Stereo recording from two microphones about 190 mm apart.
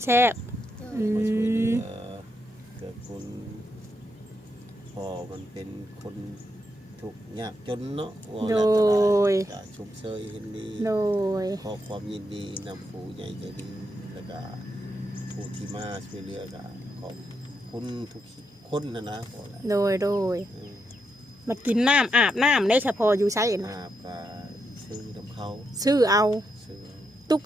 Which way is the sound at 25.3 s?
20° right (ahead or behind).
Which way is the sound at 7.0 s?
15° right (ahead or behind).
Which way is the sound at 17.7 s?
25° right (ahead or behind).